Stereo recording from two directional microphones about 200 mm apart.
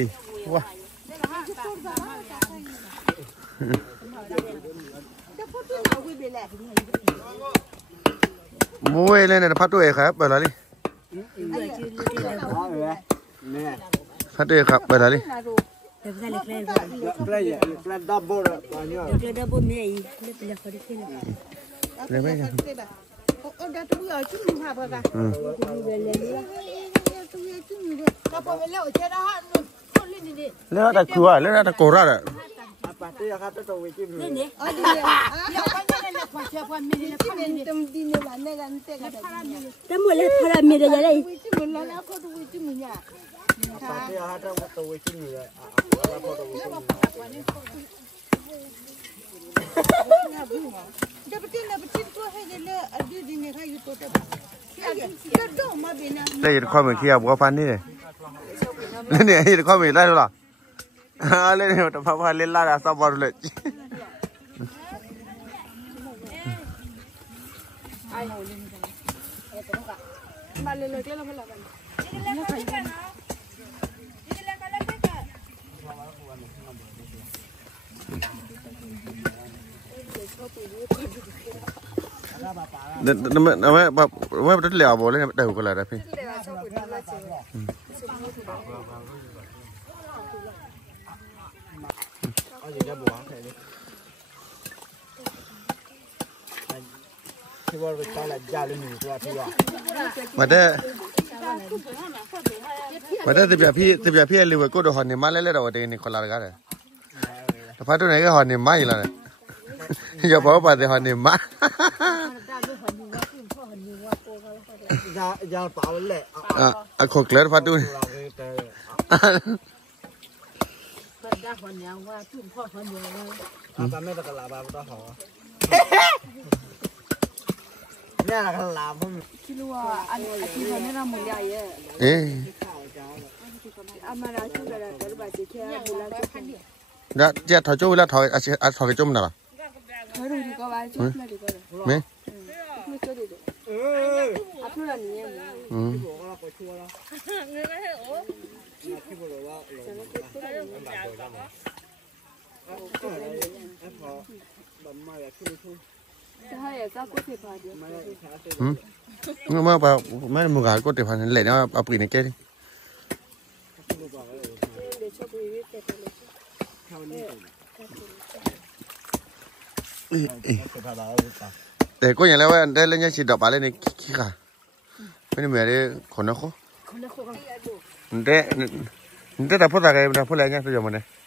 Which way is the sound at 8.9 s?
25° right (ahead or behind).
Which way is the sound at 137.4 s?
30° right (ahead or behind).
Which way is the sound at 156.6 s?
Centre (ahead or behind).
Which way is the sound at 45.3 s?
Centre (ahead or behind).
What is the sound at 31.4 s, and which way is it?
Speech, 25° right (ahead or behind).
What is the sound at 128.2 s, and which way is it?
Speech, 5° right (ahead or behind).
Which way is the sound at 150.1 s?
45° right (ahead or behind).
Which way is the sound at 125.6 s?
Centre (ahead or behind).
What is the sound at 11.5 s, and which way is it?
Speech, centre (ahead or behind).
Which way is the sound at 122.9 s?
15° left (ahead or behind).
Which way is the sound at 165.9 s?
45° right (ahead or behind).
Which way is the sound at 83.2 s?
30° right (ahead or behind).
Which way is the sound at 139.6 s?
45° right (ahead or behind).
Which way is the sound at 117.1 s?
30° right (ahead or behind).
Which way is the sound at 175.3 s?
20° right (ahead or behind).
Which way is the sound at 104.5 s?
35° right (ahead or behind).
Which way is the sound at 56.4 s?
10° right (ahead or behind).